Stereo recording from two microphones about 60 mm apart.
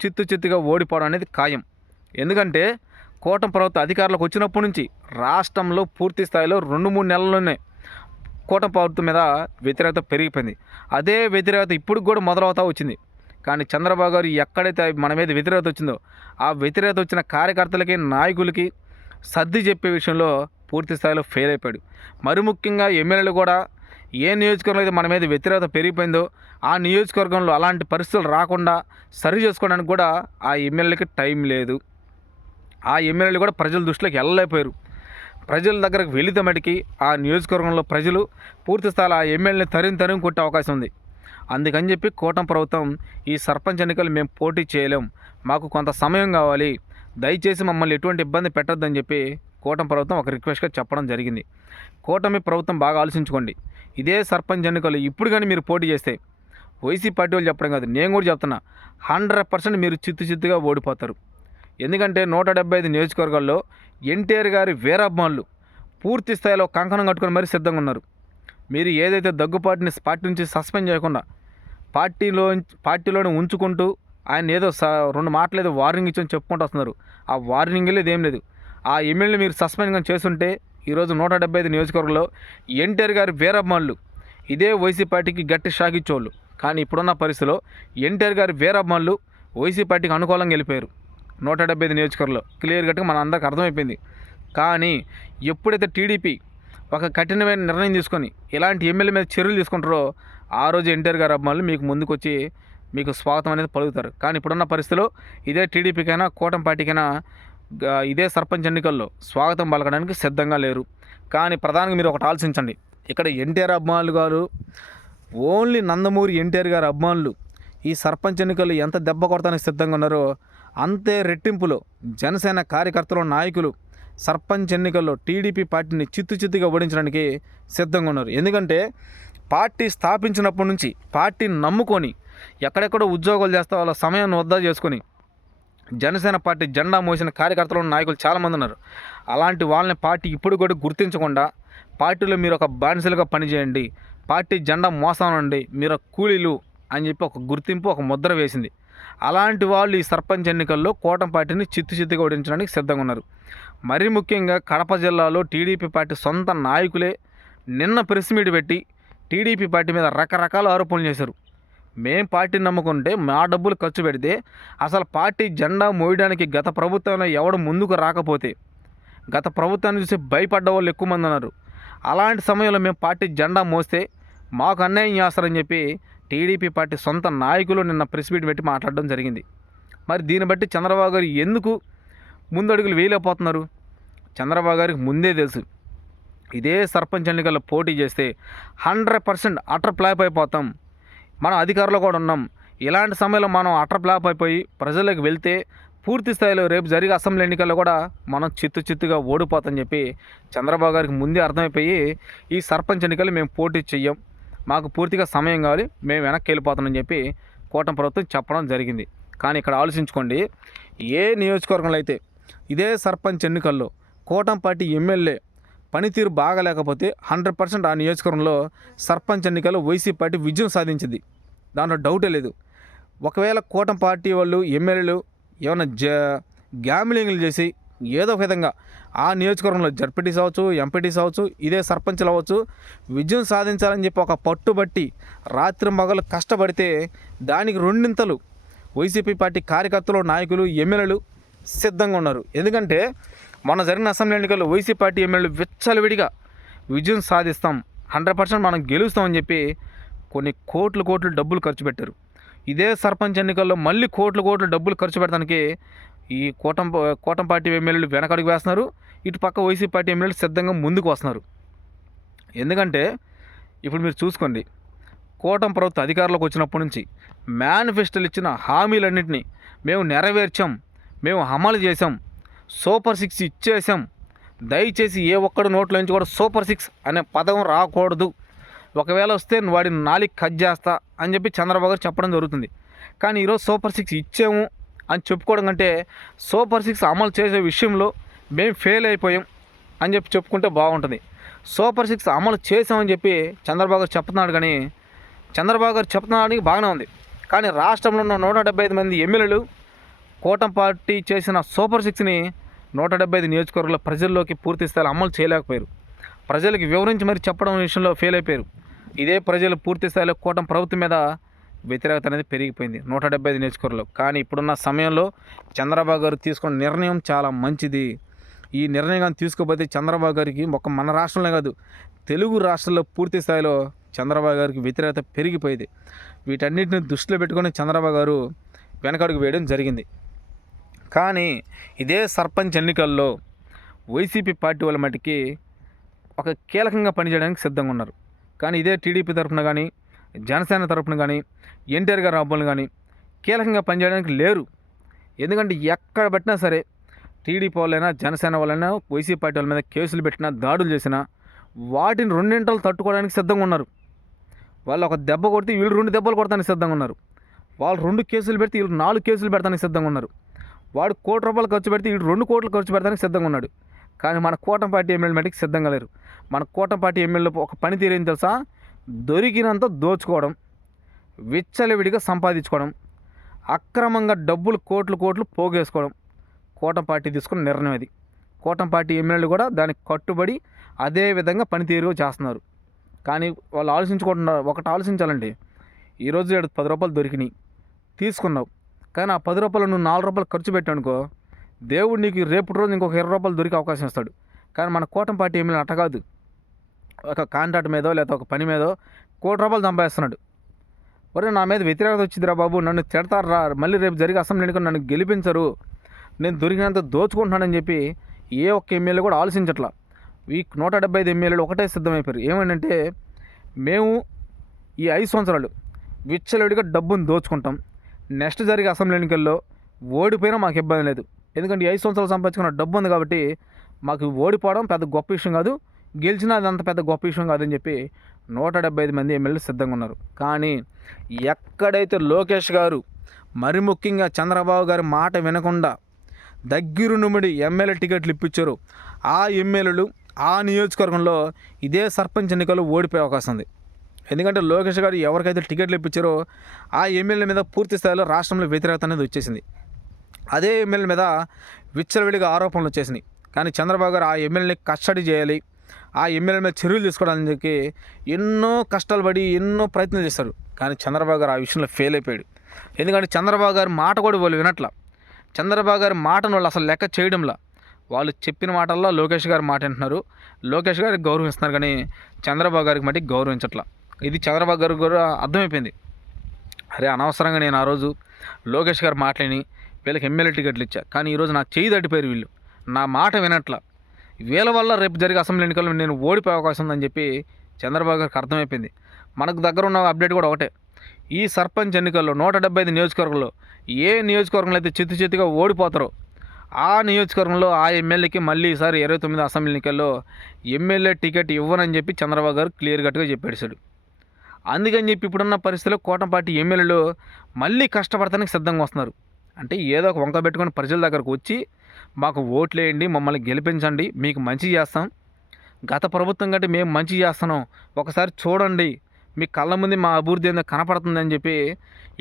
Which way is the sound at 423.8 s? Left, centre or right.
Right.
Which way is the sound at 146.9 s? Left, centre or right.
Right.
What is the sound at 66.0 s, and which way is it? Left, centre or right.
Speech, right.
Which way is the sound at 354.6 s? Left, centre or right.
Right.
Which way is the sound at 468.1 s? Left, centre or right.
Right.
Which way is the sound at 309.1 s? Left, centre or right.
Right.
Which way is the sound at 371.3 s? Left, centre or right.
Right.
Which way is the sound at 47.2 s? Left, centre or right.
Right.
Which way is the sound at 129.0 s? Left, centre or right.
Right.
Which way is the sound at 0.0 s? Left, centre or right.
Right.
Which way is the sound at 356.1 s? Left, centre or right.
Right.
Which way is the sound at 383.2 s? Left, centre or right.
Right.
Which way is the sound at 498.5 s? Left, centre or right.
Right.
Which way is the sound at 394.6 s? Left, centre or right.
Right.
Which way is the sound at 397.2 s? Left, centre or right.
Right.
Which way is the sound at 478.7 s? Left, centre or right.
Right.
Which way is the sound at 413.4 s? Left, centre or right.
Right.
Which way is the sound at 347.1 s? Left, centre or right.
Right.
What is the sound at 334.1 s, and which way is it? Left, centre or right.
Speech, right.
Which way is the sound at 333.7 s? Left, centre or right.
Right.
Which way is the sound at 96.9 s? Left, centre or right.
Right.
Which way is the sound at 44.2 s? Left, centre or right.
Right.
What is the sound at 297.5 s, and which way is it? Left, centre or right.
Speech, right.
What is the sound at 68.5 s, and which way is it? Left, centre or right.
Speech, right.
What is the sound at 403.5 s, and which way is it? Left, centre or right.
Speech, right.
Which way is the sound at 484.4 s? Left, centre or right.
Right.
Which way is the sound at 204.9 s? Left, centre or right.
Right.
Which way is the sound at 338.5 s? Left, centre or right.
Right.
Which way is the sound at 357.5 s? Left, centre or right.
Right.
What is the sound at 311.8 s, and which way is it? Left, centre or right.
Speech, right.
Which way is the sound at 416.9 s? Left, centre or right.
Right.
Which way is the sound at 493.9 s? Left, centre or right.
Right.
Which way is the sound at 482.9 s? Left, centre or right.
Right.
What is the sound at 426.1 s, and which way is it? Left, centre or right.
Speech, right.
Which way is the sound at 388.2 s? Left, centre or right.
Right.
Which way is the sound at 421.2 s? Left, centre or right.
Right.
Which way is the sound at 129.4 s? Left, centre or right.
Right.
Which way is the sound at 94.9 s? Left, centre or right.
Right.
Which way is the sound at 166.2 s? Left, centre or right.
Right.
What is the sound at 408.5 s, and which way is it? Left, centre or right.
Speech, right.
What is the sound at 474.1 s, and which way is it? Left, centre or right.
Speech, right.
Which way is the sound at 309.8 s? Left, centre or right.
Right.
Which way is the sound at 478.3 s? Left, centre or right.
Right.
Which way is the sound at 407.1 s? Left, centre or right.
Right.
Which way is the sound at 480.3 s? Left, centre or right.
Right.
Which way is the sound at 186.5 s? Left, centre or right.
Right.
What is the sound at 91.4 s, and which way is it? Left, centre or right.
Speech, right.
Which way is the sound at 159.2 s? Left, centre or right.
Right.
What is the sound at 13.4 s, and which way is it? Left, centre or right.
Speech, right.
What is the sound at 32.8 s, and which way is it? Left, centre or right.
A man's voice, right.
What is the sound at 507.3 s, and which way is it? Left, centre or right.
Speech, right.